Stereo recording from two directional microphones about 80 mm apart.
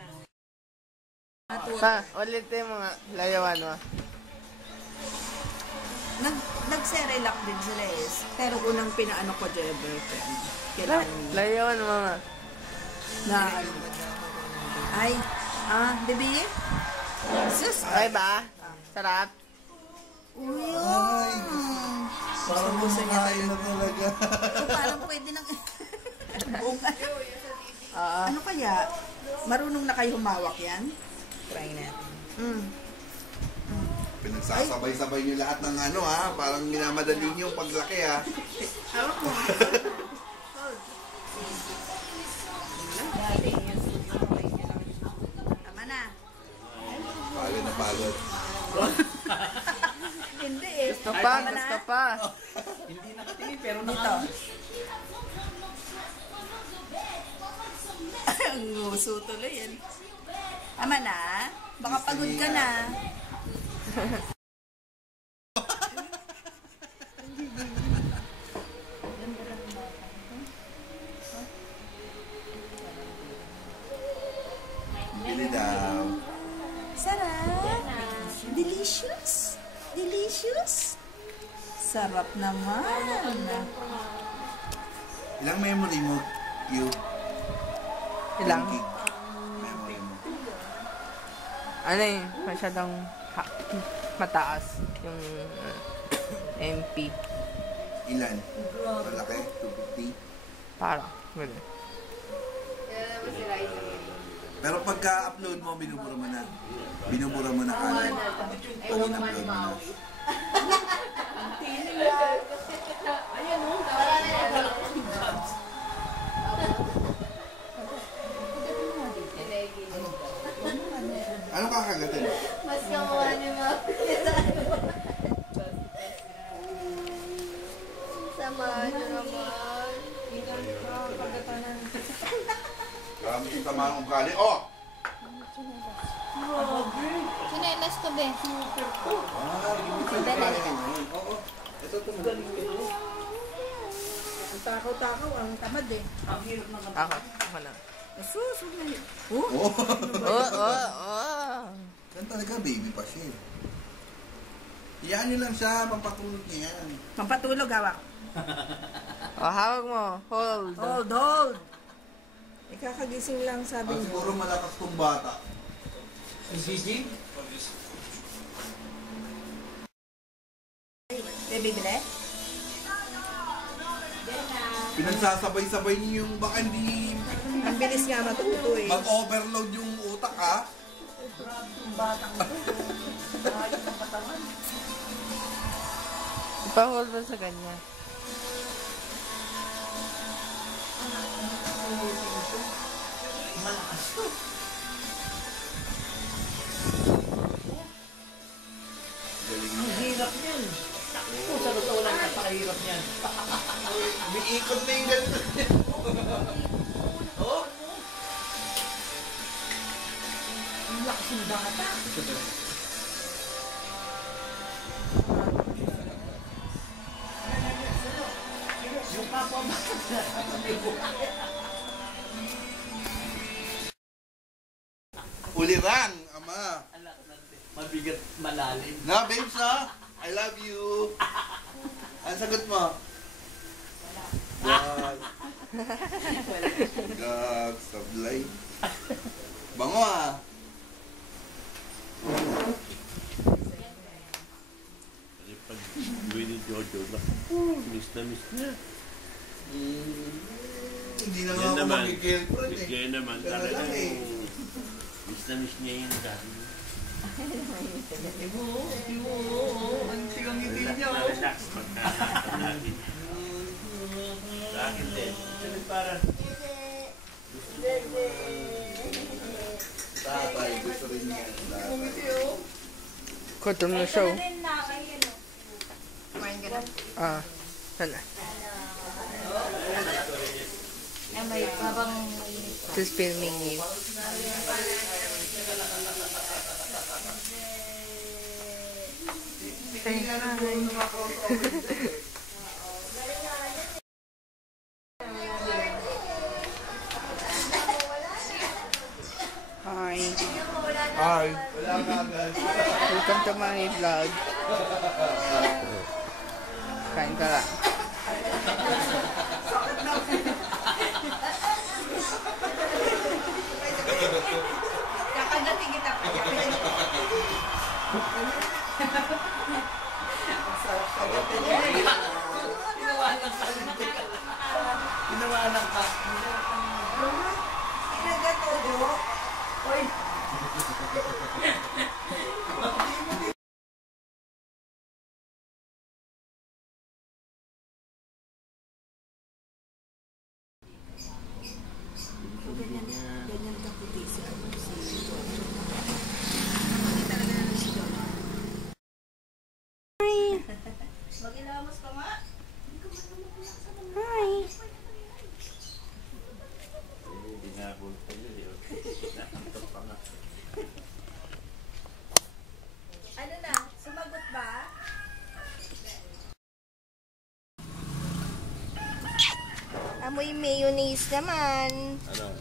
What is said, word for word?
Ha, ulitin mo nga, layawan mo. Nag, nagserelak din sila eh. Pero unang pinaano ko dyan, boyfriend. Kailangan mo. Layawan mo nga. Na, ay, ah, baby? Sus, ay ba? Sarap? Uy, ay. Parang gusto niya tayo na talaga. Parang pwede nang... Ano kaya? Marunong na kayo humawak yan? Try natin. Mm. Mm. Pinagsasabay-sabay nyo lahat ng ano ha, parang minamadali nyo yung paglaki ha. Hawak mo. Tama na. Pagod na pagod. Hindi eh. Gusto pa, gusto pa. Hindi nakatingin pero dito. Ang gusto tuloy yan. Tama na? Baka pagod ka na. Hindi daw. Sarap. Delicious. Delicious. Sarap naman. Ilang memory mo, you? Ilang? Ano eh, masyadong mataas yung uh, M P. Ilan? Malaki? two fifty? Parang, gano'n. Pero pagka-upload mo, binubura mo na. Binubura mo na kanan. Pag in-upload mo na. Ayan o. Ano kakagatin? Mas kamuha niyo mga samahan niyo naman. Pagkatanan. Marami yung tamahan kong gali. Oh! Sinelas ko be. Ah, dali na. Oo. Ito ito mo. Ang takaw-takaw, ang tamad eh. Ang hirap na kapag. Ako, ako lang. Asus, huwag na yun. Oh? Oo, oo, oo. Yan talaga, baby pa siya. Iyaan nyo lang siya, pampatulog niya yan. Pampatulog, hawak. O, hawak mo. Hold. Hold, hold. Ikakagising lang, sabi niyo. Siguro malakas kong bata. Gising? Baby, bile? Pinagsasabay-sabay niyo yung baka hindi... Ang bilis nga matuto eh. Mag-overload yung utak ha. Yung batang ito. Ayos ang katawan. Ipa-hold mo sa kanya. Malakas to. Ang hirap niyan. Kung sa totoo lang, napakahirap niyan. Umiikot na yung ganito. Oo? Ang lakas ng data. Yung papabakit na may buhay. Ulirang, ama. Mabigat, malalim. Na, babes, ha? I love you. Ang sagot mo? God. God, sablay. Bango, ha? Pag Louis ni Jojo, miss na miss na. Hindi na nga ako mag-girlfriend eh. Kaya naman, talagang miss na miss niya yung dati. Ibo, ibo, ang sigang ngiti niya. Relax pagka natin. Sa akin din. Sabi parang tatay, gusto rin niya. Kutom na show. Kumain ka na? Ah, sana. Eh, may habang just filming you. Say hi. Hi. Hi. Welcome to my vlog. Kain ka lang. Kakagating kita pa. Tinawanan ka. Tinawanan ka. Pinagatodo. Oy! So, ganyan, ganyan kaputi si ano, si Jojo. Hindi talaga naman si Jojo. Hi! Mag-ilamos ka nga? Hi! Hindi nga po tayo yun. Ano na? Sumagot ba? Amoy mayonnaise naman. Ano?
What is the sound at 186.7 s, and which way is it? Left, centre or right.
Speech, right.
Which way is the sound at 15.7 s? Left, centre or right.
Left.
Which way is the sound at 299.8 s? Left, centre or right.
Centre.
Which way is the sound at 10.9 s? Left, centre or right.
Right.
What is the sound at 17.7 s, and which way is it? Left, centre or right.
Speech, centre.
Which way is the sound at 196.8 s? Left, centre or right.
Centre.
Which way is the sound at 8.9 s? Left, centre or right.
Left.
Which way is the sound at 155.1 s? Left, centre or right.
Left.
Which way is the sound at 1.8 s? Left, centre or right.
Right.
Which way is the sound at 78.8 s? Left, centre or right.
Left.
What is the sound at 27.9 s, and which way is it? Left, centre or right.
Speech, centre.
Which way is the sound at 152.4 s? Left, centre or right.
Left.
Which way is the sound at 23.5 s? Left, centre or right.
Left.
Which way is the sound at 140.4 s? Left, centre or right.
Centre.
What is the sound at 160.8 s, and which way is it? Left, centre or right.
Speech, left.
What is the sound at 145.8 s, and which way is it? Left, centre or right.
Speech, left.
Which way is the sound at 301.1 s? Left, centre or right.
Centre.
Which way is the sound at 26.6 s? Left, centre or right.
Left.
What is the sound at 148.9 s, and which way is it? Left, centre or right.
Speech, centre.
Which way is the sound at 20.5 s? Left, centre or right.
Left.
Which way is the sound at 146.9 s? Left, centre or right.
Left.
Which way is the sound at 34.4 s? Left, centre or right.
Left.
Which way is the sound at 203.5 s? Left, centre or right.
Centre.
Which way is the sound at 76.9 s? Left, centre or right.
Left.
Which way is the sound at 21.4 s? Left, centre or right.
Left.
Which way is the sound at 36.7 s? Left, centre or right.
Centre.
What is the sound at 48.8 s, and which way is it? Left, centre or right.
A woman's voice, centre.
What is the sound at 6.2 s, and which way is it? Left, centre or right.
Speech, left.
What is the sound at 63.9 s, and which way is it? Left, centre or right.
Speech, centre.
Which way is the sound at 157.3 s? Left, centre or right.
Left.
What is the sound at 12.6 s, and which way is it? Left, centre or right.
Music, centre.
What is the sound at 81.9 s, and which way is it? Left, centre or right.
Speech, left.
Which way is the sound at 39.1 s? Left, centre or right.
Centre.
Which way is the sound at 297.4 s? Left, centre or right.
Centre.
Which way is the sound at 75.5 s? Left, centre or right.
Left.